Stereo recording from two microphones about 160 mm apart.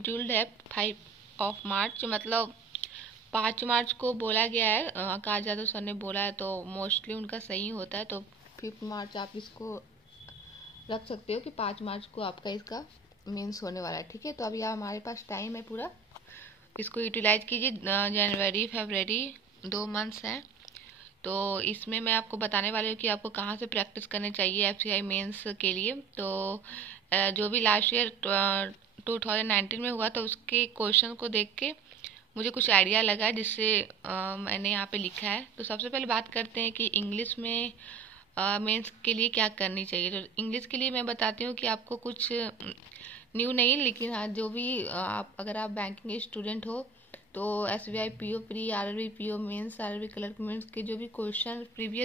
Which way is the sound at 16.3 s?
10° left (ahead or behind).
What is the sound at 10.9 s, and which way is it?
Speech, 35° left (ahead or behind).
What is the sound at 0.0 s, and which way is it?
A woman's voice, 10° left (ahead or behind).